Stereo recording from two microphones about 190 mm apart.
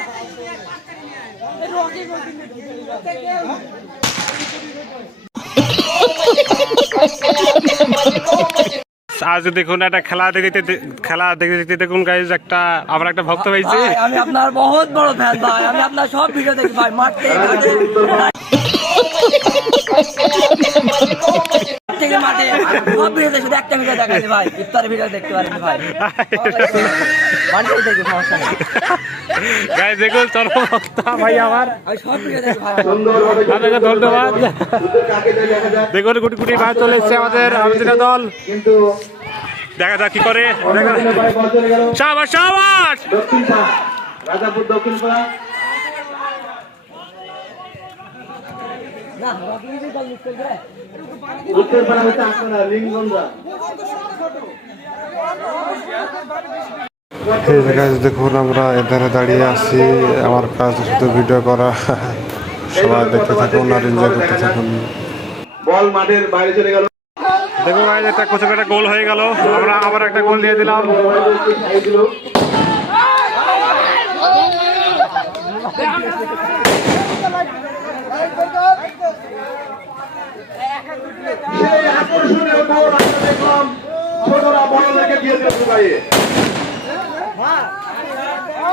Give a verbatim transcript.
আজ দেখুন একটা খেলা দেখতে খেলা দেখতে দেখতে দেখুন গাইস একটা আবার একটা ভক্ত হয়েছে। আমি আপনার বহুত বড় ফ্যান ভাই, আমি আপনার সব ভিডিও দেখি ভাই। মাঠে থেকে মাঠে সব ভিডিও দেখি, শুধু একটা ভিডিও দেখাচ্ছি ভাই, ইফতারের ভিডিও দেখতে পারেন ভাই। মাঠে দেখি সমস্যা নেই গাইস। দেখুন চলো ভক্ত ভাই আমার, আমি সব ভিডিও দেখি ভাই। আপনাকে ধন্যবাদ। দেখুন গুটি গুটি ভাই চলে এসেছে আমাদের আর্জেন্টিনা দল। কিন্তু দেখা যাক কি করে। শাবাশ শাবাশ দক্ষিণ পাড়া, রাজাপুর দক্ষিণ পাড়া। না রাজনীতি দল নিচ্ছে রে, উত্তর পাড়া হচ্ছে আপনারা লিঙ্গনরা। এই গাইস দেখুন আমরা এখানে দাঁড়িয়ে আছি, আমার কাজ শুধু ভিডিও করা। সবাই দেখতে থাকুন আর এনজয় করতে থাকুন। বল মাঠের বাইরে চলে গেল। দেখো গাইস একটা কোচে একটা গোল হয়ে গেল, আমরা আবার একটা গোল দিয়ে দিলাম। আকর্ষণীয় গোল আমরা দেখলাম, ছোটরা বড়দেরকে দিয়ে দিয়েছে ভাই।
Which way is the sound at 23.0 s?
30° right (ahead or behind).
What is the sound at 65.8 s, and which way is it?
A man's voice, 20° right (ahead or behind).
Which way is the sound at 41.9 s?
5° right (ahead or behind).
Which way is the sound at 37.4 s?
10° right (ahead or behind).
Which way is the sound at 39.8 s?
5° right (ahead or behind).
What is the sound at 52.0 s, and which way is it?
Speech, 35° left (ahead or behind).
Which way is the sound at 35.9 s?
5° left (ahead or behind).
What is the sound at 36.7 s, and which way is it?
Speech, 25° right (ahead or behind).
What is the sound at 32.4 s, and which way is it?
Speech, 15° left (ahead or behind).